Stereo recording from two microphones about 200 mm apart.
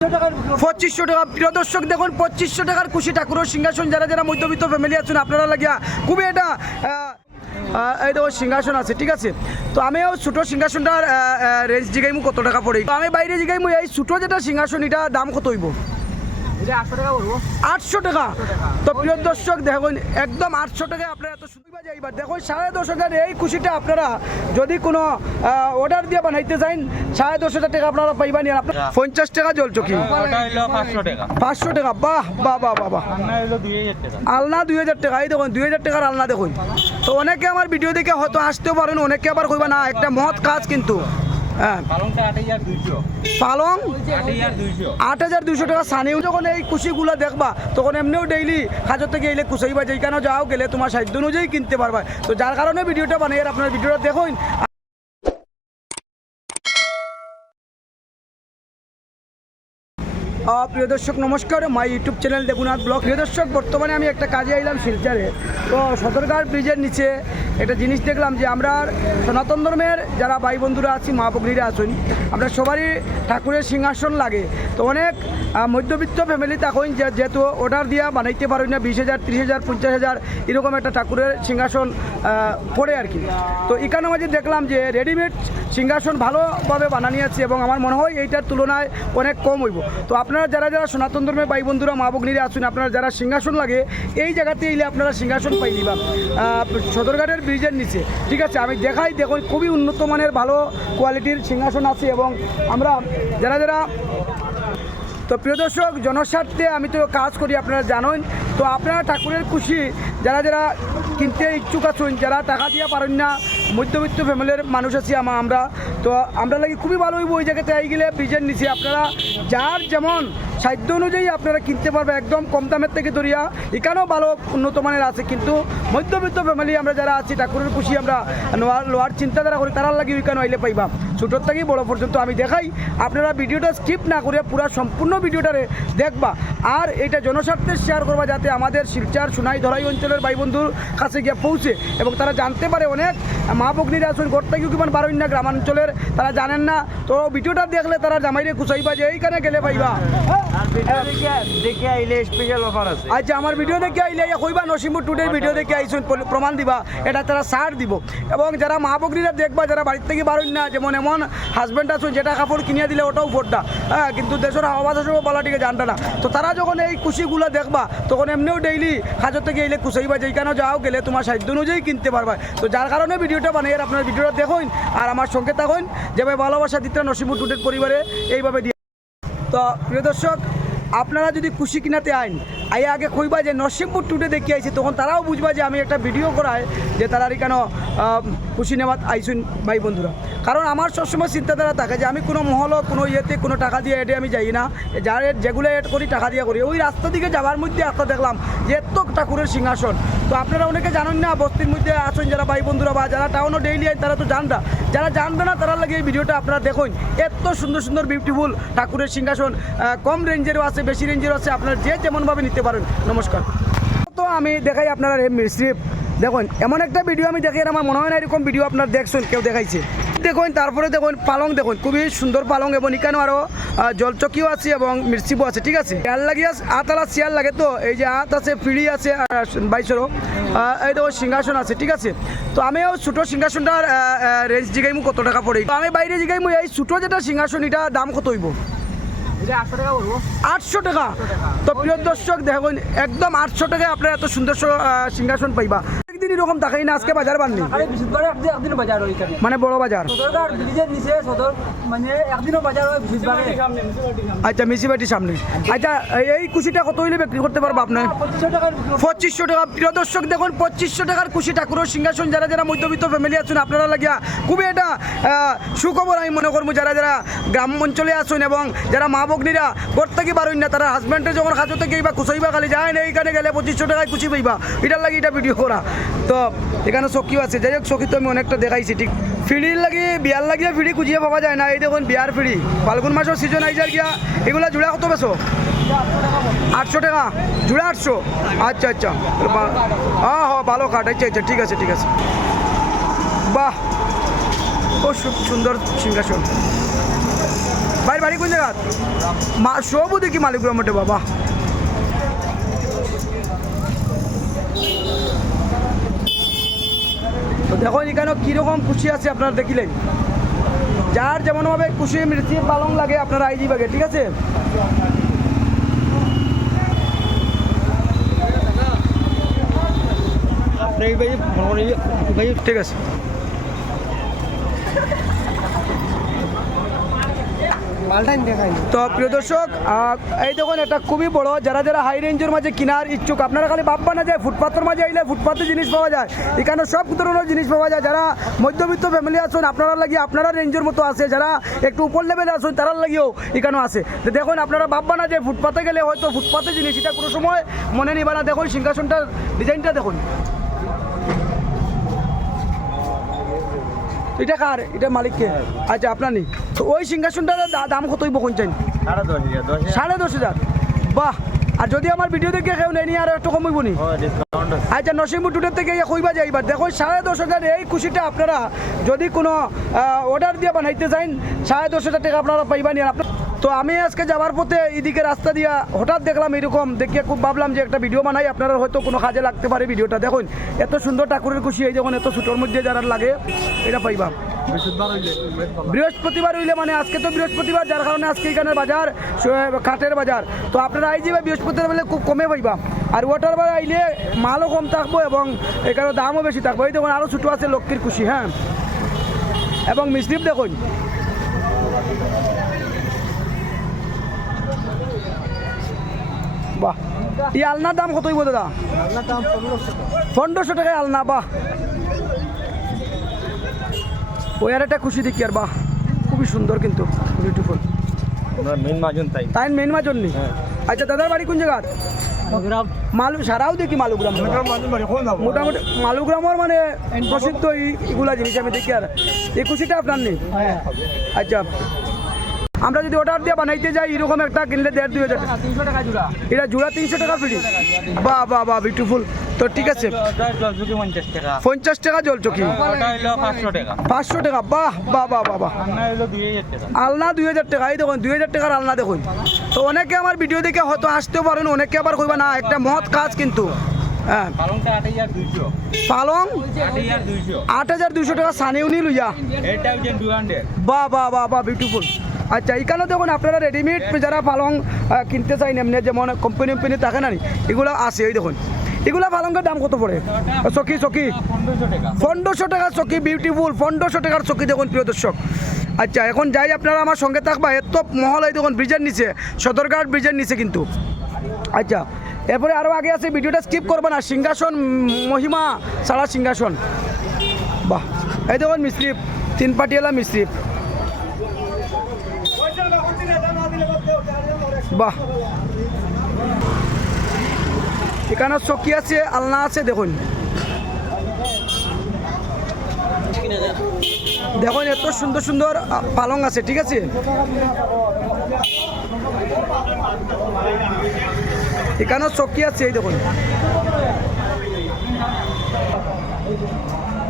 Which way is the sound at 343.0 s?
Centre (ahead or behind).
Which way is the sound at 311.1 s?
Centre (ahead or behind).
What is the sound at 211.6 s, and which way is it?
A man's voice, centre (ahead or behind).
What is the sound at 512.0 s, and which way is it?
A man's voice, centre (ahead or behind).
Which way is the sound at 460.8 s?
Centre (ahead or behind).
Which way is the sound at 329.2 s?
Centre (ahead or behind).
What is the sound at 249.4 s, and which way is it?
Speech, 5° left (ahead or behind).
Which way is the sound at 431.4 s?
5° right (ahead or behind).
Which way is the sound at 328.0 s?
55° left (ahead or behind).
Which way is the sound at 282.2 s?
5° right (ahead or behind).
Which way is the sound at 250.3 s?
15° right (ahead or behind).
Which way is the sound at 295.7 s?
Centre (ahead or behind).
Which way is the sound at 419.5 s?
10° right (ahead or behind).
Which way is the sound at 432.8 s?
10° left (ahead or behind).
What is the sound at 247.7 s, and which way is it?
Speech, 15° right (ahead or behind).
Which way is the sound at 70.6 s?
5° left (ahead or behind).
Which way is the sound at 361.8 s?
5° right (ahead or behind).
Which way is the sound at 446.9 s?
5° left (ahead or behind).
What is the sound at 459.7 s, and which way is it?
Speech, 35° right (ahead or behind).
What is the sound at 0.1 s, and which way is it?
A man's voice, 20° right (ahead or behind).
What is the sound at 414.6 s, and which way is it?
A man's voice, 10° right (ahead or behind).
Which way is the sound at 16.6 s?
10° right (ahead or behind).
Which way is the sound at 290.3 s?
5° right (ahead or behind).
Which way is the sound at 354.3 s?
5° right (ahead or behind).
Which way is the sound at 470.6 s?
5° right (ahead or behind).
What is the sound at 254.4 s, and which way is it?
Speech, 5° left (ahead or behind).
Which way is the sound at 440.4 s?
10° left (ahead or behind).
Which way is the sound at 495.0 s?
10° left (ahead or behind).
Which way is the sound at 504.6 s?
Centre (ahead or behind).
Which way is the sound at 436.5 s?
10° left (ahead or behind).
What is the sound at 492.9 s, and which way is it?
Vehicle, 45° left (ahead or behind).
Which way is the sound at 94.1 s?
5° left (ahead or behind).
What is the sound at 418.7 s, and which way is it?
Speech, 5° left (ahead or behind).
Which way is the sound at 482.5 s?
5° left (ahead or behind).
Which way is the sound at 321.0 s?
35° right (ahead or behind).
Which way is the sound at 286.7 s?
5° right (ahead or behind).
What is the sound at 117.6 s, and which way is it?
Speech, 5° left (ahead or behind).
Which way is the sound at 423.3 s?
5° right (ahead or behind).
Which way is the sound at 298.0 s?
Centre (ahead or behind).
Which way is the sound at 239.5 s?
10° right (ahead or behind).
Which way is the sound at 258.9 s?
Centre (ahead or behind).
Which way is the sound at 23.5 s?
5° right (ahead or behind).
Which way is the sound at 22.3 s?
5° right (ahead or behind).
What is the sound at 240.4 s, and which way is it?
Speech, centre (ahead or behind).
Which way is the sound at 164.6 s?
Centre (ahead or behind).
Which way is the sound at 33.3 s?
20° right (ahead or behind).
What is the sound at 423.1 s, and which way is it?
A man's voice, 10° right (ahead or behind).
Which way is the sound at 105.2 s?
10° left (ahead or behind).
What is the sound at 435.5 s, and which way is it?
Speech, 15° right (ahead or behind).